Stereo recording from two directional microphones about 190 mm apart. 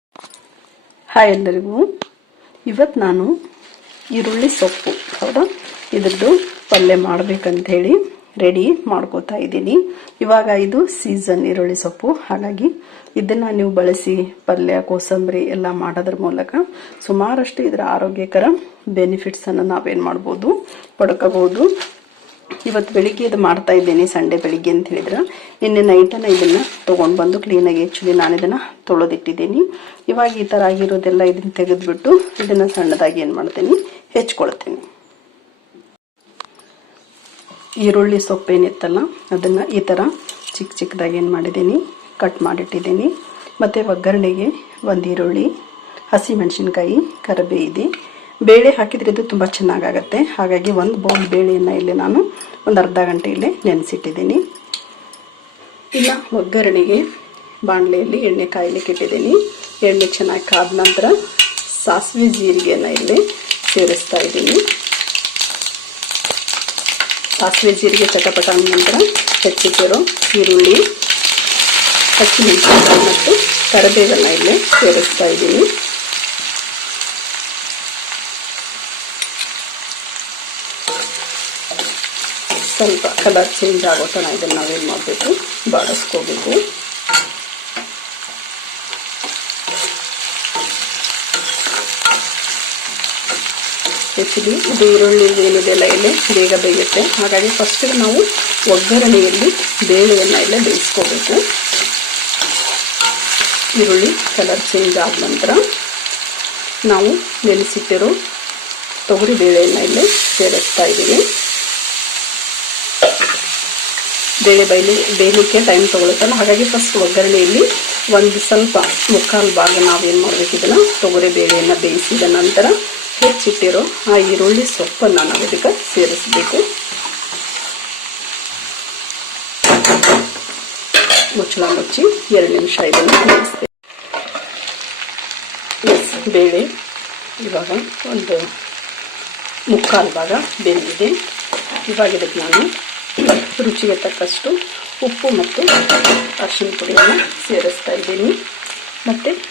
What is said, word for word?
Hi ಎಲ್ಲರಿಗೂ. ಇವತ್ತು ನಾನು ಈರುಳ್ಳಿ ಸೊಪ್ಪು ಹೌದಾ ಇದ್ರದ್ದು ಪಲ್ಯ ಮಾಡ್ಬೇಕಂತ ಹೇಳಿ ರೆಡಿ ಮಾಡ್ಕೋತಾ ಇದ್ದೀನಿ. ಇವಾಗ ಇದು ಸೀಸನ್ ಈರುಳ್ಳಿ ಸೊಪ್ಪು, ಹಾಗಾಗಿ ಇದನ್ನ ನೀವು ಬಳಸಿ ಪಲ್ಯ ಕೋಸಂಬರಿ ಎಲ್ಲ ಮಾಡೋದ್ರ ಮೂಲಕ ಸುಮಾರಷ್ಟು ಇದರ ಆರೋಗ್ಯಕರ ಬೆನಿಫಿಟ್ಸ್ ಅನ್ನು ನಾವೇನ್ ಮಾಡ್ಬೋದು ಪಡ್ಕೋಬಹುದು. ಇವತ್ತು ಬೆಳಿಗ್ಗೆ ಇದು ಮಾಡ್ತಾ ಇದ್ದೀನಿ, ಸಂಡೇ ಬೆಳಿಗ್ಗೆ ಅಂತ ಹೇಳಿದ್ರೆ. ನಿನ್ನೆ ನೈಟನ್ನ ಇದನ್ನ ತಗೊಂಡು ಬಂದು ಕ್ಲೀನಾಗಿ ಆಕ್ಚುಲಿ ನಾನು ಇದನ್ನ ತೊಳೆದಿಟ್ಟಿದ್ದೀನಿ. ಇವಾಗ ಈ ತರ ಆಗಿರೋದೆಲ್ಲ ಇದನ್ನ ತೆಗೆದ್ಬಿಟ್ಟು ಇದನ್ನ ಸಣ್ಣದಾಗಿ ಏನ್ ಮಾಡ್ತೀನಿ ಹೆಚ್ಕೊಳ್ತೀನಿ. ಈರುಳ್ಳಿ ಸೊಪ್ಪೇನಿತ್ತಲ್ಲ ಅದನ್ನ ಈ ತರ ಚಿಕ್ಕ ಚಿಕ್ಕದಾಗಿ ಏನು ಮಾಡಿದ್ದೀನಿ ಕಟ್ ಮಾಡಿಟ್ಟಿದ್ದೀನಿ. ಮತ್ತು ಒಗ್ಗರಣೆಗೆ ಒಂದು ಈರುಳ್ಳಿ, ಹಸಿಮೆಣಸಿನ್ಕಾಯಿ, ಕರಿಬೇವು, ಬೇಳೆ ಹಾಕಿದ್ರೆ ಇದು ತುಂಬ ಚೆನ್ನಾಗಾಗತ್ತೆ. ಹಾಗಾಗಿ ಒಂದು ಬೌಲ್ ಬೇಳೆಯನ್ನು ಇಲ್ಲಿ ನಾನು ಒಂದು ಅರ್ಧ ಗಂಟೆ ಇಲ್ಲಿ ನೆನೆಸಿಟ್ಟಿದ್ದೀನಿ. ಇನ್ನು ಒಗ್ಗರಣೆಗೆ ಬಾಣಲೆಯಲ್ಲಿ ಎಣ್ಣೆ ಕಾಯಲಿಕ್ಕೆ ಇಟ್ಟಿದ್ದೀನಿ. ಎಣ್ಣೆ ಚೆನ್ನಾಗಿ ಕಾದ ನಂತರ ಸಾಸಿವೆ ಜೀರಿಗೆಯನ್ನು ಇಲ್ಲಿ ಸೇರಿಸ್ತಾ ಇದ್ದೀನಿ. ಸಾಸಿವೆ ಜೀರಿಗೆ ಚಟಪಟ ಅಂದ ನಂತರ ಹೆಚ್ಚಿಟ್ಟಿರೋ ಈರುಳ್ಳಿ, ಹಸಿಮೆಣಸಿನಕಾಯಿ ಮತ್ತು ಕರಿಬೇವನ್ನು ಇಲ್ಲಿ ಸೇರಿಸ್ತಾ ಇದ್ದೀನಿ. ಸ್ವಲ್ಪ ಕಲರ್ ಚೇಂಜ್ ಆಗೋ ಥರ ಇದನ್ನು ನಾವೇನು ಮಾಡಬೇಕು ಬಾಡಿಸ್ಕೋಬೇಕು. ಆ್ಯಕ್ಚುಲಿ ಇದು ಈರುಳ್ಳಿ ಏನಿದೆಲ್ಲ ಇಲ್ಲಿ ಬೇಗ ಬೇಯುತ್ತೆ. ಹಾಗಾಗಿ ಫಸ್ಟಿಗೆ ನಾವು ಒಗ್ಗರಣೆಯಲ್ಲಿ ಬೇಳೆಯನ್ನು ಇಲ್ಲೇ ಬೇಯಿಸ್ಕೋಬೇಕು. ಈರುಳ್ಳಿ ಕಲರ್ ಚೇಂಜ್ ಆದ ನಂತರ ನಾವು ನೆನೆಸಿಟ್ಟಿರೋ ತೊಗರಿ ಬೇಳೆಯನ್ನು ಇಲ್ಲೇ ಸೇರಿಸ್ತಾ ಇದ್ದೀವಿ. ಬೇಳೆ ಬೈಲಿ ಬೇಯಲಿಕ್ಕೆ ಟೈಮ್ ತೊಗೊಳುತ್ತಲ್ಲ, ಹಾಗಾಗಿ ಫಸ್ಟ್ ಒಗ್ಗರಣೆಯಲ್ಲಿ ಒಂದು ಸ್ವಲ್ಪ ಮುಕ್ಕಾಲು ಭಾಗ ನಾವೇನು ಮಾಡಬೇಕು ಇದನ್ನು ತೊಗರಿ ಬೇಳೆಯನ್ನು ಬೇಯಿಸಿದ ನಂತರ ಹೆಚ್ಚಿಟ್ಟಿರೋ ಆ ಈರುಳ್ಳಿ ಸೊಪ್ಪನ್ನು ನಾವು ಇದಕ್ಕೆ ಸೇರಿಸಬೇಕು. ಮುಚ್ಚಳ ಮುಚ್ಚಿ ಎರಡು ನಿಮಿಷ ಇದನ್ನು ಬೇಯಿಸ್ತೇವೆ. ಎಸ್ ಬೇಳೆ ಇವಾಗ ಒಂದು ಮುಕ್ಕಾಲು ಭಾಗ ಬೆಂದಿದೆ. ಇವಾಗ ಇದಕ್ಕೆ ನಾನು ರುಚಿಗೆ ತಕ್ಕಷ್ಟು ಉಪ್ಪು ಮತ್ತು ಅರಿಶಿನ ಪುಡಿಯನ್ನು ಸೇರಿಸ್ತಾ ಇದ್ದೀನಿ. ಮತ್ತು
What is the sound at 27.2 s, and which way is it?
Speech, 5° left (ahead or behind).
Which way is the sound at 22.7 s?
Centre (ahead or behind).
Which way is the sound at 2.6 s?
5° left (ahead or behind).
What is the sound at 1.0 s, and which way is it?
A woman's voice, 10° left (ahead or behind).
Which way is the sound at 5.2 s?
20° left (ahead or behind).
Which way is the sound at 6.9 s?
Centre (ahead or behind).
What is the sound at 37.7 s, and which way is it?
Speech, 5° left (ahead or behind).